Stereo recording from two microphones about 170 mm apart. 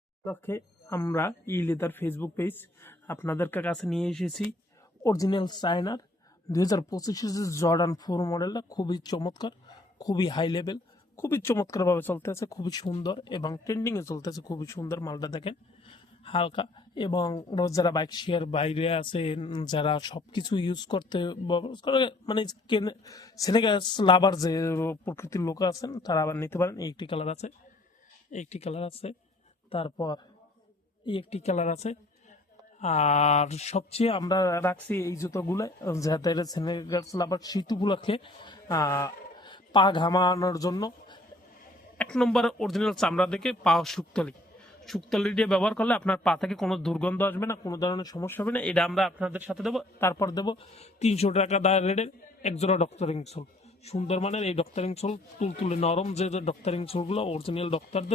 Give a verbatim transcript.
ওকে, আমরা ই leather Facebook page আপনাদের কাছে নিয়ে এসেছি। অরিজিনাল চায়নার দুই হাজার পঁচিশের যে জর্ডান ফোর মডেলটা খুবই চমৎকার, খুবই হাই লেভেল, খুবই চমৎকারভাবে চলতেছে, খুবই সুন্দর এবং ট্রেন্ডিংয়ে চলতেছে, খুবই সুন্দর মালটা দেখেন হালকা। এবং যারা বাইক শেয়ার বাইরে আছেন, যারা সব কিছু ইউজ করতে মানে সেনেগাস লাভার যে প্রকৃতির লোক আছেন তারা আবার নিতে পারেন। এই একটি কালার আছে, একটি কালার আছে, তারপর এই একটি কালার আছে। আর সবচেয়ে আমরা রাখছি এই জুতোগুলো যাদের সেনেগাস লাভার শীতগুলোকে পা ঘামানোর জন্য এক নম্বর অরিজিনাল চামড়া দেখে পা শুকতালি শুকতালি দিয়ে ব্যবহার করলে আপনার পা থেকে কোনো দুর্গন্ধ আসবে না, কোনো ধরনের সমস্যা হবে না। এটা আমরা আপনাদের সাথে দেবো। তারপর দেবো তিনশো টাকা রেটের একজোড়া ডক্টরিং সোল, সুন্দর মানের এই ডক্টরিং সোল, তুলতুলে নরম যে ডক্টরিং সোলগুলো অরিজিনাল ডক্টরদের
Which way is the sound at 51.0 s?
40° left (ahead or behind).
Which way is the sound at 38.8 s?
20° left (ahead or behind).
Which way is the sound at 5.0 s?
20° left (ahead or behind).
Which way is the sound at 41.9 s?
5° left (ahead or behind).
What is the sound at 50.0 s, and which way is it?
Speech, 15° left (ahead or behind).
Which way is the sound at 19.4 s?
25° left (ahead or behind).